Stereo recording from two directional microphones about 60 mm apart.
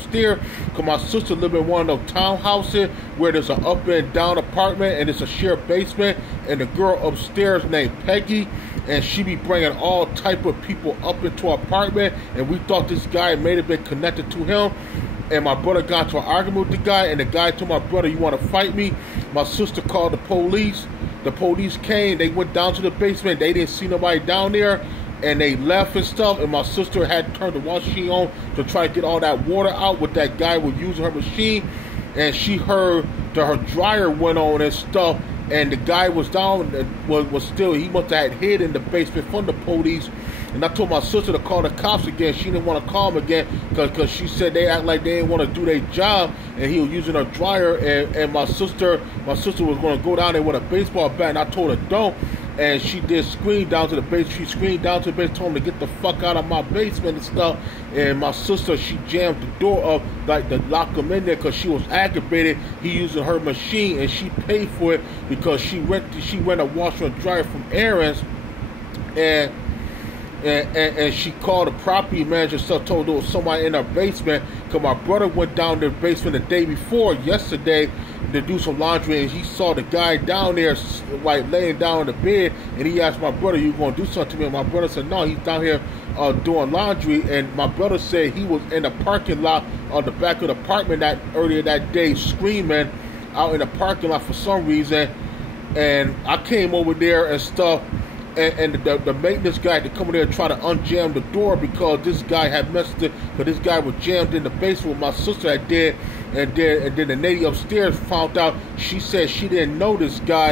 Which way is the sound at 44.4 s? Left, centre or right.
Right.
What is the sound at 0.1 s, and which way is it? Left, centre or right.
Speech, right.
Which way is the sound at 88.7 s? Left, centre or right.
Centre.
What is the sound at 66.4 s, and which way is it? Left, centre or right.
Speech, right.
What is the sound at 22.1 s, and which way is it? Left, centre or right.
Speech, right.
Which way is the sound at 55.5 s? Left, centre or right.
Right.